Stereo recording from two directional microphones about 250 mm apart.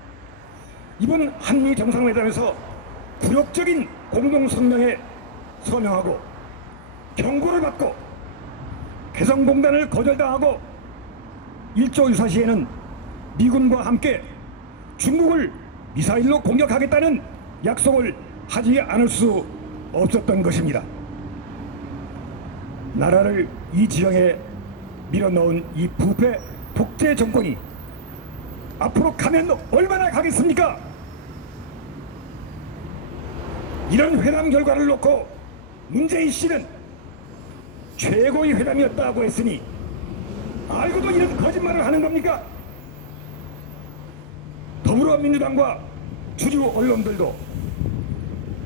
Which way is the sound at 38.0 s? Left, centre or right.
Right.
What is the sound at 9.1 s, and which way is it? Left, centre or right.
A man's voice, right.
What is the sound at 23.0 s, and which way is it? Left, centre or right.
A man's voice, right.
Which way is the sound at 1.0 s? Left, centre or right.
Right.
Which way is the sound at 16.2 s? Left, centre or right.
Right.